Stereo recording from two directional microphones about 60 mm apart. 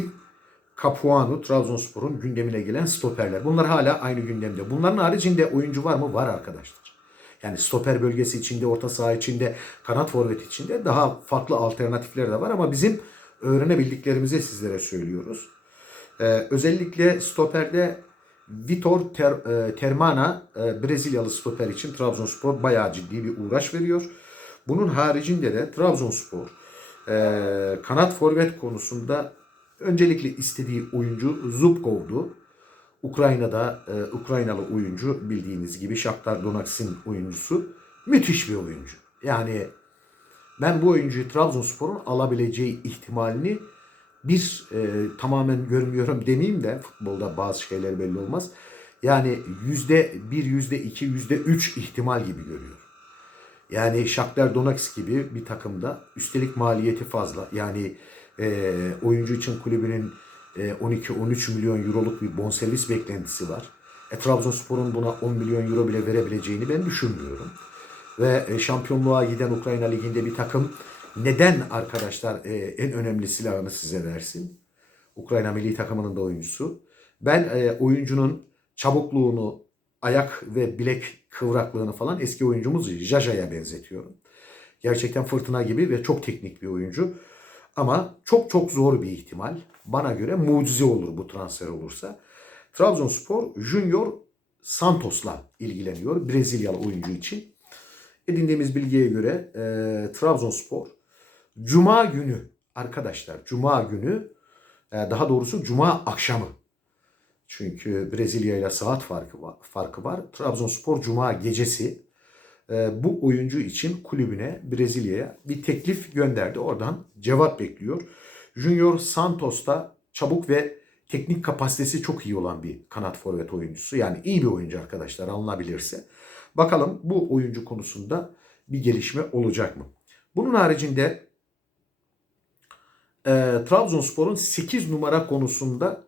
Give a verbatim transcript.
Capuano, Trabzonspor'un gündemine gelen stoperler. Bunlar hala aynı gündemde. Bunların haricinde oyuncu var mı? Var arkadaşlar. Yani stoper bölgesi içinde, orta saha içinde, kanat forvet içinde daha farklı alternatifler de var ama bizim öğrenebildiklerimizi sizlere söylüyoruz. Ee, özellikle stoperde Vitor Ter, e, Termana e, Brezilyalı stoper için Trabzonspor bayağı ciddi bir uğraş veriyor. Bunun haricinde de Trabzonspor e, kanat forvet konusunda öncelikle istediği oyuncu Zubkov'du. Ukrayna'da e, Ukraynalı oyuncu, bildiğiniz gibi Shakhtar Donetsk'in oyuncusu. Müthiş bir oyuncu. Yani ben bu oyuncuyu Trabzonspor'un alabileceği ihtimalini bir e, tamamen görmüyorum demeyeyim de, futbolda bazı şeyler belli olmaz. Yani yüzde bir, yüzde iki, yüzde üç ihtimal gibi görüyorum. Yani Shakhtar Donetsk gibi bir takımda, üstelik maliyeti fazla. Yani e, oyuncu için kulübünün e, on iki on üç milyon euroluk bir bonservis beklentisi var. E, Trabzonspor'un buna on milyon euro bile verebileceğini ben düşünmüyorum. Ve e, şampiyonluğa giden Ukrayna Ligi'nde bir takım neden arkadaşlar e, en önemli silahını size versin? Ukrayna milli takımının da oyuncusu. Ben e, oyuncunun çabukluğunu, ayak ve bilek kıvraklığını falan eski oyuncumuz Jaja'ya benzetiyorum. Gerçekten fırtına gibi ve çok teknik bir oyuncu. Ama çok çok zor bir ihtimal. Bana göre mucize olur bu transfer olursa. Trabzonspor Junior Santos'la ilgileniyor Brezilyalı oyuncu için. Edindiğimiz bilgiye göre e, Trabzonspor Cuma günü arkadaşlar, Cuma günü e, daha doğrusu Cuma akşamı. Çünkü Brezilya ile saat farkı var. Farkı var. Trabzonspor Cuma gecesi e, bu oyuncu için kulübüne, Brezilya'ya bir teklif gönderdi. Oradan cevap bekliyor. Junior Santos da çabuk ve teknik kapasitesi çok iyi olan bir kanat forvet oyuncusu. Yani iyi bir oyuncu arkadaşlar, alınabilirse. Bakalım bu oyuncu konusunda bir gelişme olacak mı? Bunun haricinde e, Trabzonspor'un sekiz numara konusunda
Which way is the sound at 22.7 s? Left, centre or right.
Left.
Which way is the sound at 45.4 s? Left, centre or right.
Left.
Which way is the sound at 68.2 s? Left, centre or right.
Left.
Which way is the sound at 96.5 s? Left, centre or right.
Left.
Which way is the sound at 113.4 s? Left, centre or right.
Left.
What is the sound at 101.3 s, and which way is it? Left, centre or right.
Speech, left.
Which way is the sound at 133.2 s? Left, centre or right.
Left.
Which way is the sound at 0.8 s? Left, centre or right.
Left.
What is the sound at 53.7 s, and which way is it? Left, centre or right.
Speech, left.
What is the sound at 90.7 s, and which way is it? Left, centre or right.
Speech, left.